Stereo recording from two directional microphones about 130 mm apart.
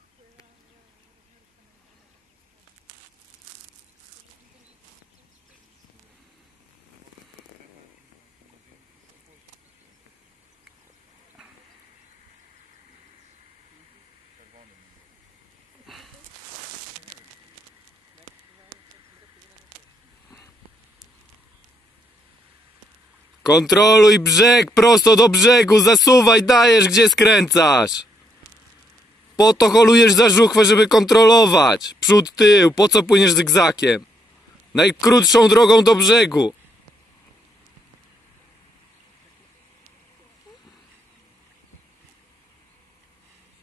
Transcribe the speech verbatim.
Kontroluj brzeg, prosto do brzegu, zasuwaj, dajesz, gdzie skręcasz. Po to holujesz za żuchwę, żeby kontrolować. Przód, tył, po co płyniesz zygzakiem? Najkrótszą drogą do brzegu.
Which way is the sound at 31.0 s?
30° left (ahead or behind).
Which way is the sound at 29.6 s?
Centre (ahead or behind).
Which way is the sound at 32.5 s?
Centre (ahead or behind).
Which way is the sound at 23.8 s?
Centre (ahead or behind).